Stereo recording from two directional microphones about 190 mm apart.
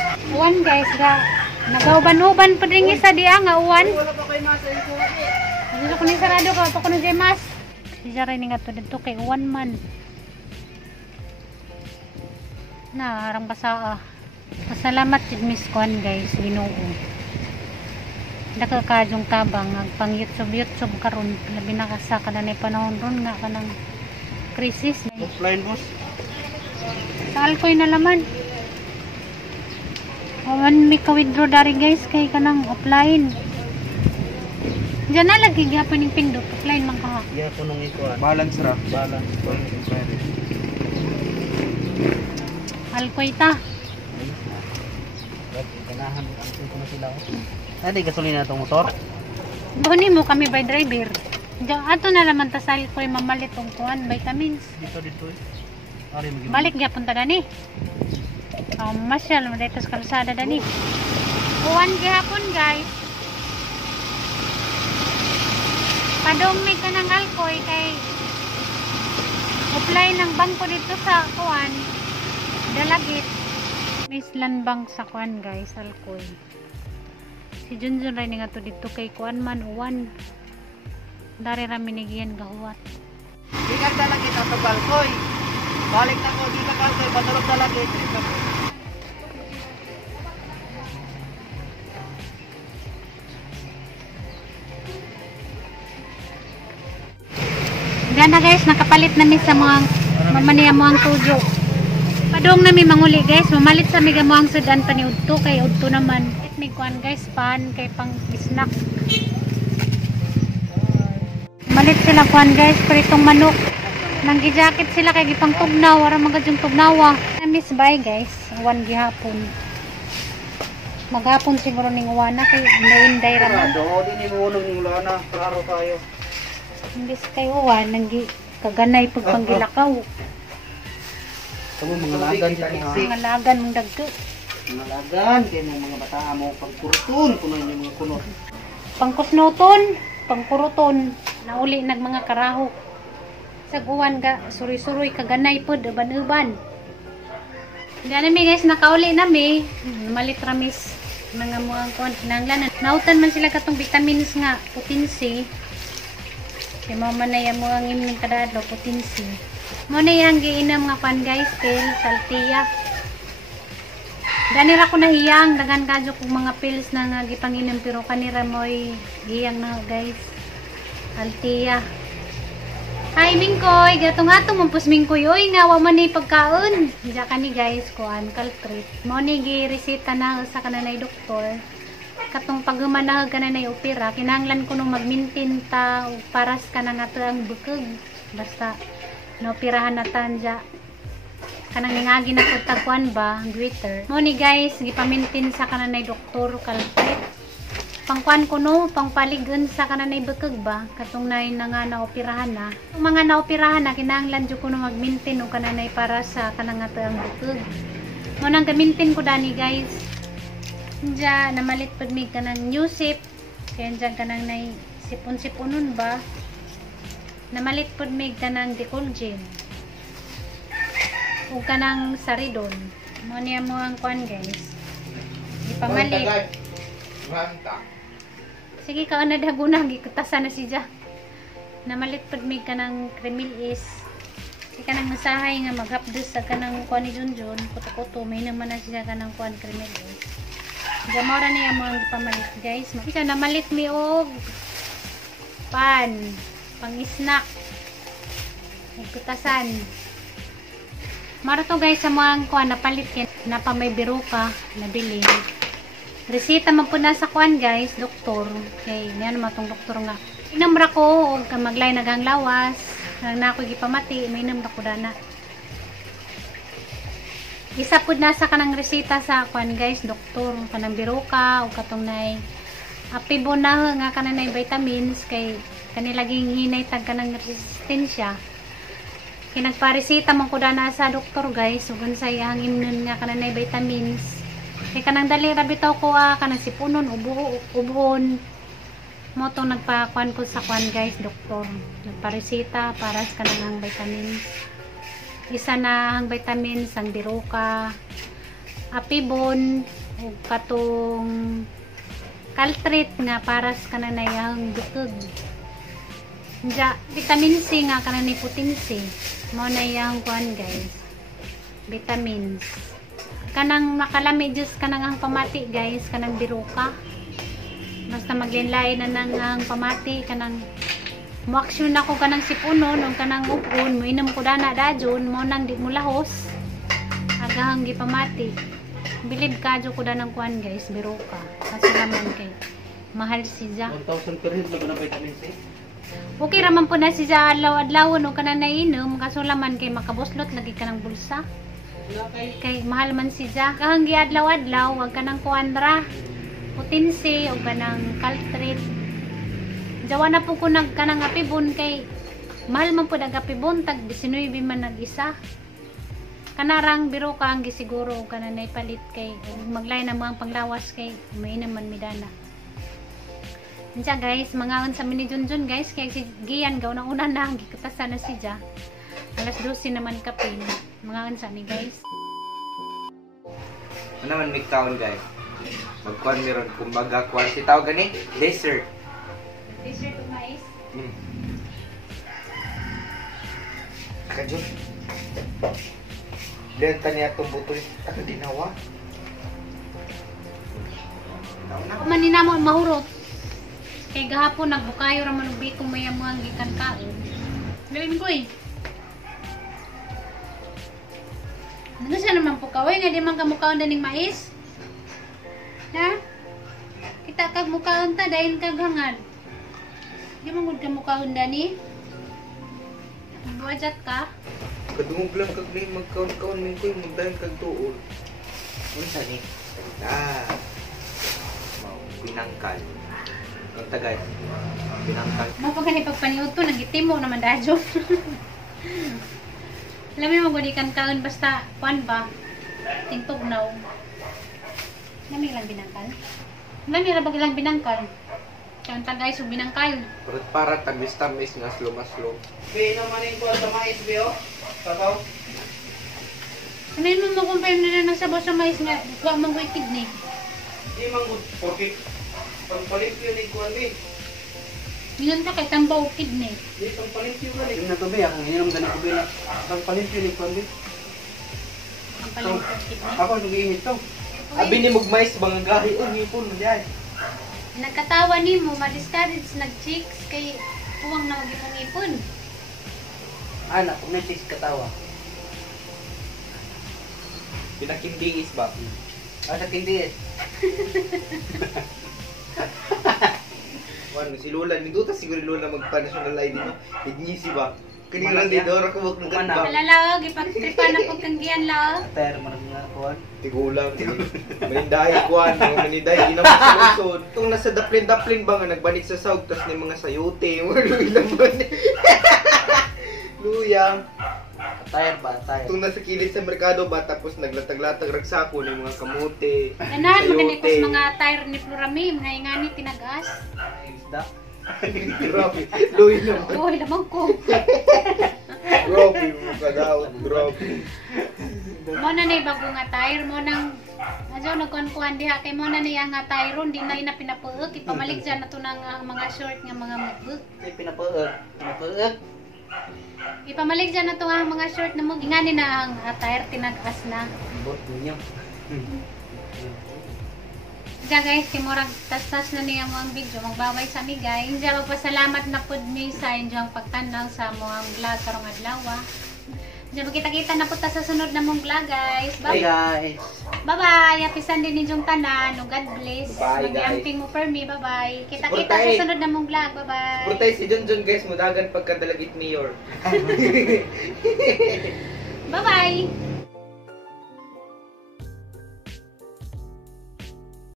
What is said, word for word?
Uwan guys, ga nagauban-uban pa rin isa diya nga uwan. Dito ko ni sarado ka, ito ko na dyan mas. Siya rin nga to dito kay uwan man. Na, harang basa ah. Pasalamat jud Miss Kwan guys, Ginoo. Nakakajong tabang pang YouTube-YouTube karon, labi na kasa kanang panahon ron nga kanang krisis. Offline boss. Sa alkoy na laman. Awan mi ka withdraw dari guys kay kanang offline. Diyan na lagi gyapon ning pindot, offline man ka. Ya kunong ikuan. Balance ra, balance for inquiry. Alkoy ta. Ganahan ang ko na sila. Ay, gasolina itong motor? Doon mo kami by driver. Ato na naman tasal ko yung mamalit ang kuhan, vitamins. Dito, dito eh. Balik niya punta dani. Um, masyal, dito sa kalsada dani. Kuhan gihapon guys. Padong may ka ng alkoy kay apply ng bangko dito sa kuhan. Dalagit. May slanbang sa kuhan guys, alkoy. Si Junjun rin nga to dito kay kuan man uwan. Dari rami nigiyan gahuat. Di ka talagi ka to balkoy. Balik na ko di ka kalkoy padulog talagi. Gana guys, nakapalit na mi sa mga mamaniya mo ang tujo. Padong na mi manguli guys, mamalit sa mi mo ang sudan pa ni udto kay udto naman. May kuan guys, pan kay pang snack. Malit sila kuan guys, pritong manok. Nanggi jacket sila kay gipang tugnaw, wala magad yung tugnawa. Miss bye guys, uwan gihapon. Maghapon siguro ning uwana kay nainday ra man. Do di ni mo ning uwana, klaro tayo. Imbis kay uwan nanggi kaganay pag panggilakaw. Kamo mga lagan si mga lagan mong dagko. Malagan kay mga bata mo pangkuruton kuno yung mga kunot. Pangkusnoton, pangkuruton, nauli nag mga karaho. Sa guwan ga suri-suroy kaganay pod uban-uban. Diyan mi guys nakauli na mi, malit ramis mga mga kuan kinanglan. Nautan man sila katong vitamins nga, potensi. Kay mao man na mo ang imong kadadlo potensi. Mo na yang giinam nga pan guys, tel saltiya. Ganira ko na hiyang, dagan kadyo kong mga pills na nga gipanginom pero kanira mo'y hiyang na guys. Altia. Hi Mingkoy, gatong-atong mampus Mingkoy. Uy, nga waman na pagkaon. Diya ka ni guys, kuan, kaltrit. Mo ni giresita na sa kananay doktor. Katong paghumanahag kananay opera, kinahanglan ko nung magmintin ta o paras ka na nga to ang bukog. Basta, naopirahan na tanja. Kanang ningagi na kung tagwan ba, glitter. Mo ni guys, gipamintin sa kananay doktor, kalpit. Pangkuan ko no, pangpaligun sa kananay bekeg ba, katong na na nga naopirahan na. Kung mga naopirahan na, kinahanglan dyo ko no magmintin o kananay para sa kanang nga ang bekeg. Mo nang gamintin ko dani guys. Diya, namalit pag may kanang new sip. Kaya dyan kanang na sipon-siponon ba. Namalit pag may kanang Decolgen. Huwag ka ng saridon. Mo niya mo ang kuan guys. Ipamalit. Sige ka na daguna. Gikutasan na siya. Namalit pag may ka ng kremil is. Sige ka ng masahay nga maghapdos sa ka ng kuan ni Junjun. Kuto-kuto. May naman na siya ka ng kuan kremil is. Gamora niya mo ang ipamalit guys. Isa namalit mi og pan. Pang snack. Kutasan. Mara to guys, sa mga kuan napalit kin, napa may biro ka, nabili. Resita man po na sa kuan guys, doktor. Kay niyan naman tong doktor nga. Inamra ko, og maglay nagang lawas. Nang na ako gipamati, may inamra ko dana. Isa po na sa kanang resita sa kuan guys, doktor. Kanang biro ka, o katong nay apibo na nga kanang vitamins. Kay kanilaging hinay tag kanang resistensya. Kinagparesita man ko dana sa doktor guys, ugan sa iyang imnon nga kananay vitamins. Kay kanang dali ra bitaw ko ah, kanang sipunon, ubo, ubon, Mo tong nagpa-kwan po sa kwan guys, doktor. Nagparesita para sa kanang vitamins. Isa na ang vitamins, ang Biroka, Apibon, o katong Caltrate nga para sa kananayang bukog. Diya, vitamin C nga kananay potency. Mo na yung kwan guys. Vitamins. Kanang nakalami just kanang ang pamati guys, kanang Biroka. Basta maglinlay na nang ang pamati, kanang muaksyon ako kanang sipunon, o kanang upon, mo inom ko dana dajon, mo nang di mo lahos, agahang gipamati. Bilib ka jo ko danang kuan guys, Biroka. Kasi naman kay mahal siya. one thousand per head na ba na vitamin C? Okay raman po na siya adlaw-adlaw, o kanang nainom, kaso laman kay makabuslot lagi kanang bulsa. Kay mahal man siya. Kahang giadlaw-adlaw, wag kanang kuandra. Potency o kanang Caltrate. Jawa na po ko nag kanang Apibon kay mahal man po nag Apibon tag nineteen man nag-isa. Kanarang Biroka ang gisiguro o kanang palit kay maglay na mga panglawas kay may naman midana. Diya guys, mga unsa mini Junjun guys, kay si Gian gaw na una na gikatasan na siya. Alas twelve naman kapin. Mga unsa ni guys. Ano naman miktaon guys? Magkuhan meron, kumbaga kuhan si tao gani, dessert. Dessert o mais? Hmm. Kajun. Diyan taniya itong butol, ano dinawa? Manina mo, mahurot. Kaya gahapon, nagbukayo raman ubi kung may mga gikan kaon. Gawin ko eh. Ano siya naman po kaway, nga di man kamukaon daning mais? Ha? Kita kag mukaon ta dahil kag hangad. Di mo gud ka mukaon dani? Buwajat ka? Kadungog lang kag may magkaon-kaon min ko magdayon kag tuol. Unsa ni? Ah. Mao pinangkal. Unta guys. Pinangkal. Mo pa kani pagpaniud to nagitimo naman dadyo. Lami mo gud ikan kaon basta kuan ba? Tingtugnaw. Lami lang binangkal. Lami ra bag ilang binangkal. Kanta guys, ug binangkal. Pero para tamis-tamis nga slow-slow. Be naman in ko sa mais bio. Tataw. Ano mo confirm na nang sabaw sa mais nga, wa man koy kidney. Di man gud porque pagpalimpyo ni kuan ni. Ingon ka kay tambaw kidney. Di pagpalimpyo gani. Ina to be akong inom gani ko be. Pagpalimpyo ni kuan be. Pagpalimpyo kidney. Ako nag-iinit to. Abi ni mugmais bang gahi o hipon mo diyan. Nagkatawa nimo, ma-discourage nag-chicks kay puwang na magimong ipon. Ana, kung may chicks katawa. Pinakindingis ba? Ah, sa kindingis. Ano, si Lola, ninduta siguro Lola mag-national I D mo. Ignisi ba? Kanina lang din, Dora ko wag nung ba? Malalaog, ipagtripa na pagkanggian lao. Pero marang nga, kuwan. Tigulang. Manindahay, kuwan. Manindahay, ginamot sa usod. Itong nasa daplin-daplin ba nga, nagbanik sa saug, tas na mga sayote. Luya. Tire ba? Tire. Itong nasa kilid sa merkado ba, tapos naglatag-latag ragsako ng mga kamote. Ganan, maganikos mga tire ni Floramim, nga ingani tinagas. Isda. Grabe. Luy naman. Luy naman ko. Grabe mo ka daw. Grabe. Mo na na bago nga tire. Mo nang adyo nagkuhan-kuhan diha. Kay mo na niya nga tire ron. Di na yun na pinapuog. Ipamalik dyan na ito ng uh, mga short nga mga mugbook. Ay pinapuog. Pinapuog. Ipamalik dyan na ito ang mga short na mug. Ingani na ang uh, tire. Tinagas na. Bot ninyo. Diya guys, kimurag tas-tas na niya mo ang video. Magbaway sa mi guys. Diya magpasalamat na po mi sa inyong pagtanaw sa mga vlog karong adlaw. Diya magkita-kita na po ta sa sunod na mong vlog guys. Bye guys. Bye-bye. Apisan din ninyong tanan. God bless. Mag-iamping mo for me. Bye-bye. Kita-kita sa sunod na mong vlog. Bye-bye. Purtay si Junjun guys. Mudagan pagkadalagit mayor. Bye-bye.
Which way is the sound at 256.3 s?
10° right (ahead or behind).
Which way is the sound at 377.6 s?
15° right (ahead or behind).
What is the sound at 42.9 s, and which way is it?
Speech, 5° right (ahead or behind).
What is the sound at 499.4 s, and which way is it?
Speech, 20° right (ahead or behind).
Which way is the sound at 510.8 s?
Centre (ahead or behind).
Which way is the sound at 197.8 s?
5° right (ahead or behind).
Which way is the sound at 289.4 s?
10° right (ahead or behind).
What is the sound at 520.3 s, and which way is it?
Speech, 20° right (ahead or behind).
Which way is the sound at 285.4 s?
10° right (ahead or behind).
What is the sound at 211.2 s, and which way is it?
A woman's voice, 5° right (ahead or behind).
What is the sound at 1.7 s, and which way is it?
Speech, 15° right (ahead or behind).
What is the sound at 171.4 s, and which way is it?
Speech, 5° right (ahead or behind).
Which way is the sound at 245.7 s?
5° right (ahead or behind).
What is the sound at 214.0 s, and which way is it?
A woman's voice, 5° right (ahead or behind).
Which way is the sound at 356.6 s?
10° right (ahead or behind).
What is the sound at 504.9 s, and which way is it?
Speech, 20° left (ahead or behind).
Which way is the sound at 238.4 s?
5° right (ahead or behind).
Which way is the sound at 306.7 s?
5° right (ahead or behind).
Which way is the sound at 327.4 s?
5° right (ahead or behind).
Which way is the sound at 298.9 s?
5° right (ahead or behind).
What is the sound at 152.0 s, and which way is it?
A woman's voice, 5° right (ahead or behind).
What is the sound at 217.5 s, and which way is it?
A woman's voice, 5° right (ahead or behind).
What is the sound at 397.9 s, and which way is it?
A woman's voice, centre (ahead or behind).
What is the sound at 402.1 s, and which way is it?
A woman's voice, centre (ahead or behind).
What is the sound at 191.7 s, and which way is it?
Speech, 10° right (ahead or behind).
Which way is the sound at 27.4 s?
Centre (ahead or behind).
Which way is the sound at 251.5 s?
10° right (ahead or behind).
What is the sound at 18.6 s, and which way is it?
Speech, 5° right (ahead or behind).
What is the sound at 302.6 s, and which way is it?
A woman's voice, 5° right (ahead or behind).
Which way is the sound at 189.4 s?
10° right (ahead or behind).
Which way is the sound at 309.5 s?
5° right (ahead or behind).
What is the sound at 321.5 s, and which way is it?
A woman's voice, 10° right (ahead or behind).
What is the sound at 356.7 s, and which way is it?
A woman's voice, 5° right (ahead or behind).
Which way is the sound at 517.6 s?
20° right (ahead or behind).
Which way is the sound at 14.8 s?
5° right (ahead or behind).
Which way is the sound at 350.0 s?
10° right (ahead or behind).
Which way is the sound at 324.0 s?
5° right (ahead or behind).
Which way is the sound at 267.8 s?
10° right (ahead or behind).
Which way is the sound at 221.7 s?
5° right (ahead or behind).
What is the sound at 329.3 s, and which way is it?
A woman's voice, 5° right (ahead or behind).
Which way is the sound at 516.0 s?
20° right (ahead or behind).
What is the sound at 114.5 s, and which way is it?
Speech, centre (ahead or behind).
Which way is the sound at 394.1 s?
5° left (ahead or behind).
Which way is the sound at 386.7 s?
15° right (ahead or behind).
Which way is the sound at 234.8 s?
5° right (ahead or behind).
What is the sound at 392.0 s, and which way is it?
A woman's voice, centre (ahead or behind).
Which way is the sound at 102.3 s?
Centre (ahead or behind).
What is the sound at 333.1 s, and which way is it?
A woman's voice, 5° right (ahead or behind).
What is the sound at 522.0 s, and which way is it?
A woman's voice, centre (ahead or behind).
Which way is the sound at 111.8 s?
10° left (ahead or behind).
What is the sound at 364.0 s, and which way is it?
A woman's voice, 10° right (ahead or behind).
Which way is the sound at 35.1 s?
Centre (ahead or behind).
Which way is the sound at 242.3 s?
Centre (ahead or behind).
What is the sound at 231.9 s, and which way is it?
A woman's voice, 5° right (ahead or behind).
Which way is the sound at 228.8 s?
5° right (ahead or behind).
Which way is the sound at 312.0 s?
10° right (ahead or behind).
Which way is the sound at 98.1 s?
Centre (ahead or behind).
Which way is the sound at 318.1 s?
5° right (ahead or behind).